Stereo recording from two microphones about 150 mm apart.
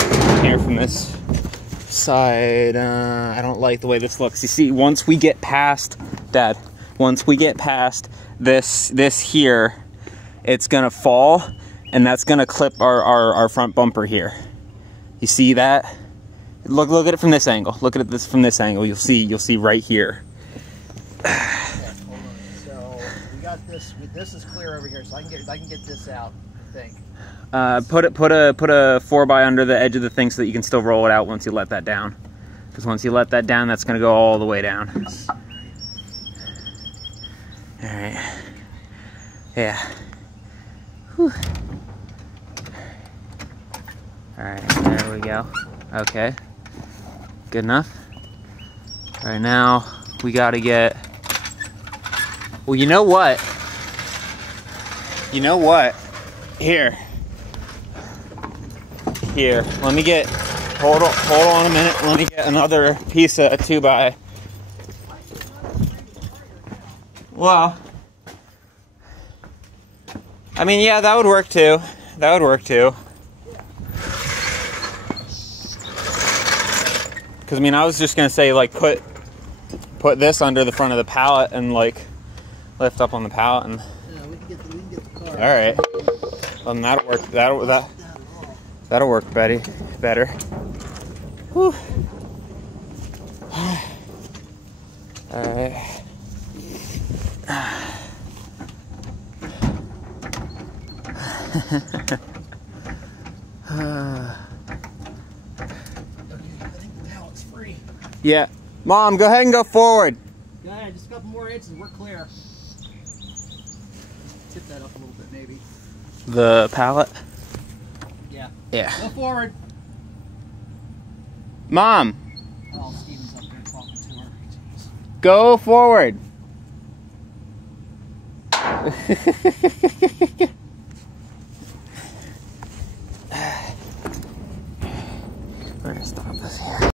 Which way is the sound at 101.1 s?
25° left (ahead or behind).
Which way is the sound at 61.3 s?
30° left (ahead or behind).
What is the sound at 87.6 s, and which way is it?
Speech, 30° left (ahead or behind).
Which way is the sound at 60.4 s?
10° left (ahead or behind).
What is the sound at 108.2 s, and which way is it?
A man's voice, 25° left (ahead or behind).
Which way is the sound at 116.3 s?
Centre (ahead or behind).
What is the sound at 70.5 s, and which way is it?
Speech, 45° left (ahead or behind).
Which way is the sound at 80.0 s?
35° left (ahead or behind).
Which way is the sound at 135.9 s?
45° left (ahead or behind).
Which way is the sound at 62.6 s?
50° left (ahead or behind).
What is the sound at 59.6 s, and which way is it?
Speech, 30° left (ahead or behind).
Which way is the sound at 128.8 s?
35° left (ahead or behind).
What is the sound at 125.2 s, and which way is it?
Speech, 5° left (ahead or behind).